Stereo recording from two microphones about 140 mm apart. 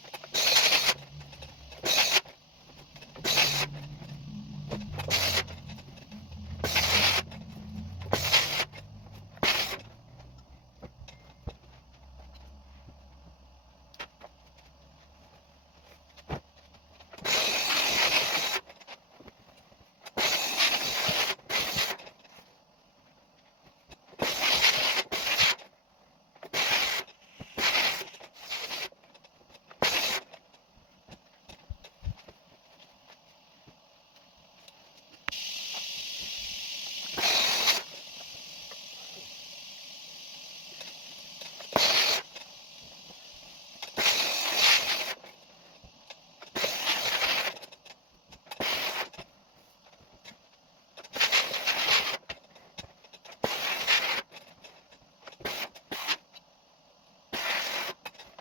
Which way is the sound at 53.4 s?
20° right (ahead or behind).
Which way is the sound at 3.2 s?
20° right (ahead or behind).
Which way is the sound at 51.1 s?
25° right (ahead or behind).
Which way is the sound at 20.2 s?
20° right (ahead or behind).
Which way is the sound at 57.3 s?
20° right (ahead or behind).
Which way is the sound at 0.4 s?
20° right (ahead or behind).